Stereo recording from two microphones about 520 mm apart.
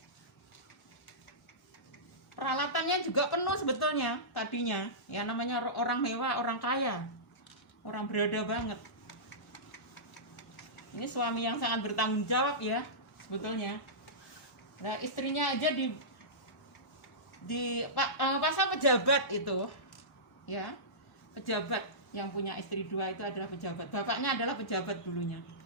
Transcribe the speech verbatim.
Peralatannya juga penuh sebetulnya tadinya. Ya namanya orang mewah, orang kaya. Orang berada banget. Ini suami yang sangat bertanggung jawab ya sebetulnya. Nah istrinya aja di di pasal pejabat itu ya, pejabat yang punya istri dua itu adalah pejabat. Bapaknya adalah pejabat dulunya.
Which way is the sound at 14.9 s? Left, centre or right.
Left.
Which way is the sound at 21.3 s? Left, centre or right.
Left.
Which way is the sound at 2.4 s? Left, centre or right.
Left.